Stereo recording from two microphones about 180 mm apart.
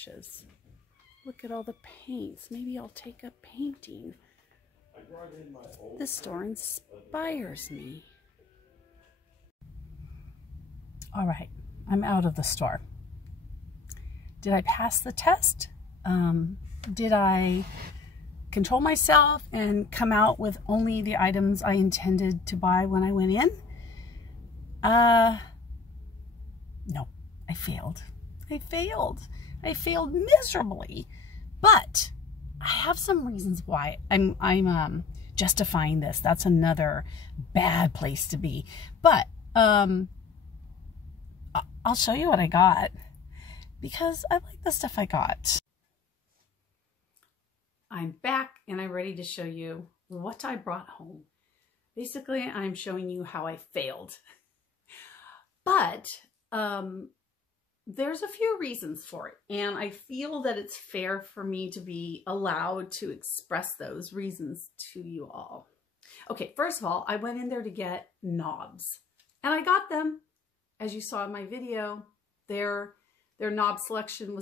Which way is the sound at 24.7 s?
20° left (ahead or behind).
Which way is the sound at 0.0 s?
10° left (ahead or behind).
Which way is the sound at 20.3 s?
20° left (ahead or behind).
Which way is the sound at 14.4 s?
15° left (ahead or behind).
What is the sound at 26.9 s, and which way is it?
A woman's voice, 20° left (ahead or behind).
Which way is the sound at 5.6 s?
10° left (ahead or behind).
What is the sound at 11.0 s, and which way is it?
Speech, 15° left (ahead or behind).